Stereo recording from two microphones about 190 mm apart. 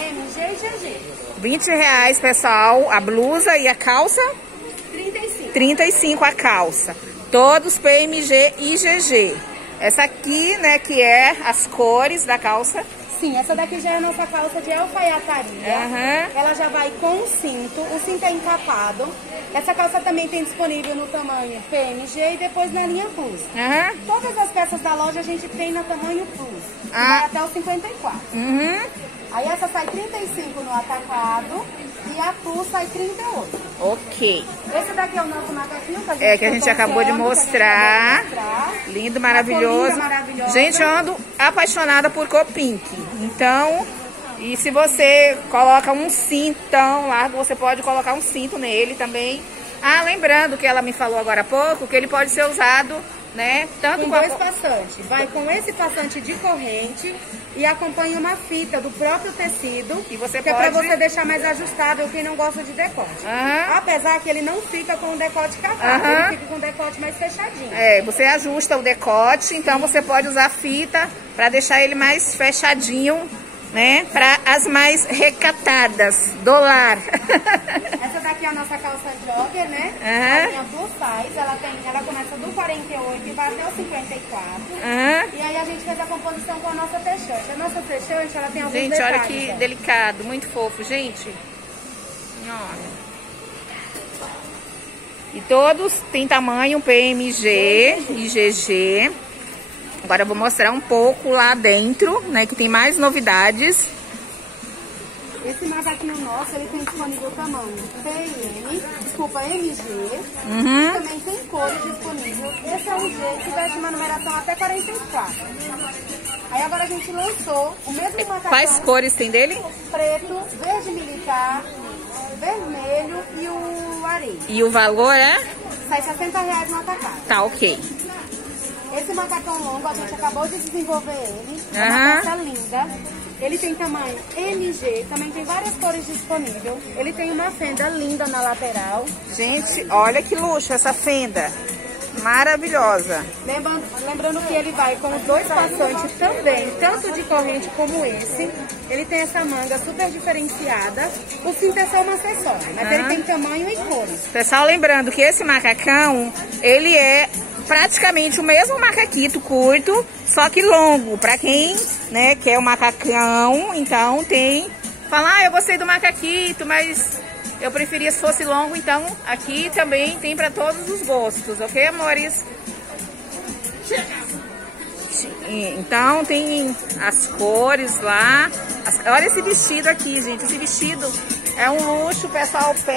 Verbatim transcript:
vinte reais, pessoal, a blusa e a calça? trinta e cinco. trinta e cinco a calça. Todos P M G e G G. Essa aqui, né, que é as cores da calça. Sim, essa daqui já é a nossa calça de alfaiataria. Uhum. Ela já vai com o cinto, o cinto é encapado. Essa calça também tem disponível no tamanho P M G e depois na linha Plus. Uhum. Todas as peças da loja a gente tem no tamanho Plus, que ah. vai até o cinquenta e quatro. Uhum. Aí essa sai trinta e cinco no atacado e a Plus sai trinta e oito. Ok. Esse daqui é o nosso macaquinho que a gente, é, que a gente acabou de mostrar. Acabou de mostrar. Lindo, maravilhoso. maravilhosa. Gente, eu ando apaixonada por Copink. Então, e se você coloca um cintão lá, você pode colocar um cinto nele também. Ah, lembrando que ela me falou agora há pouco, que ele pode ser usado, né, tanto com, com dois a... passantes. Vai com esse passante de corrente e acompanha uma fita do próprio tecido, e você que pode... é pra você deixar mais ajustável quem não gosta de decote. Uhum. Apesar que ele não fica com o decote cavado, uhum. ele fica com o decote mais fechadinho. É, você ajusta o decote, então Sim. você pode usar fita pra deixar ele mais fechadinho, né, para as mais recatadas do lar. Essa daqui é a nossa calça jogger, né? Uhum. A linha plus size, ela, tem, ela começa do quarenta e oito e vai até o cinquenta e quatro. Uhum. E aí a gente fez a composição com a nossa t-shirt. A nossa t-shirt, ela tem alguns gente, detalhes. Gente, olha que ó. delicado, muito fofo, gente. Olha. E todos têm tamanho P M G e G G. Agora eu vou mostrar um pouco lá dentro, né, que tem mais novidades. Esse macaquinho nosso, ele tem disponível tamanho P M, desculpa, M G. Uhum. Também tem cores disponíveis. Esse é um G que veste uma numeração até quarenta e quatro. Aí agora a gente lançou o mesmo macacão. Quais cores tem dele? Preto, verde militar, vermelho e o areia. E o valor é? Sai sessenta reais no atacado. Tá, ok. Esse macacão longo, a gente acabou de desenvolver ele. É uma peça linda. Ele tem tamanho M G, também tem várias cores disponíveis. Ele tem uma fenda linda na lateral. Gente, olha que luxo essa fenda. Maravilhosa. Lembrando, lembrando que ele vai com os dois passantes também, tanto de corrente como esse. Ele tem essa manga super diferenciada. O cinto é só um acessório, mas uhum. ele tem tamanho e cores. Pessoal, lembrando que esse macacão, ele é praticamente o mesmo macaquito curto, só que longo. Pra quem, né, quer o macacão, então tem... Fala, ah, eu gostei do macaquito, mas eu preferia se fosse longo, então aqui também tem pra todos os gostos, ok, amores? Então tem as cores lá. As... Olha esse vestido aqui, gente. Esse vestido é um luxo, pessoal.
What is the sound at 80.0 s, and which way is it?
A woman's voice, 10° right (ahead or behind).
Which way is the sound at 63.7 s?
50° right (ahead or behind).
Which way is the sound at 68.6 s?
15° right (ahead or behind).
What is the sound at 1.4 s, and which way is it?
A woman's voice, 10° right (ahead or behind).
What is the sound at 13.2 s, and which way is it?
A woman's voice, 60° right (ahead or behind).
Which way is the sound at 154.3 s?
10° right (ahead or behind).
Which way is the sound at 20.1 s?
50° right (ahead or behind).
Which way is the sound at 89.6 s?
5° right (ahead or behind).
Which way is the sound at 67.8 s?
15° right (ahead or behind).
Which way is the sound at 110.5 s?
20° right (ahead or behind).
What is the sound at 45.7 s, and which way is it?
A woman's voice, centre (ahead or behind).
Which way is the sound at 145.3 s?
65° right (ahead or behind).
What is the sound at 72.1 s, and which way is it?
A woman's voice, centre (ahead or behind).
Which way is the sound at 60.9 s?
55° right (ahead or behind).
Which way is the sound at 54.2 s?
70° right (ahead or behind).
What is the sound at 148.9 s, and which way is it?
A woman's voice, 65° right (ahead or behind).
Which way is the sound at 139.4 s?
15° right (ahead or behind).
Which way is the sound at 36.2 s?
10° right (ahead or behind).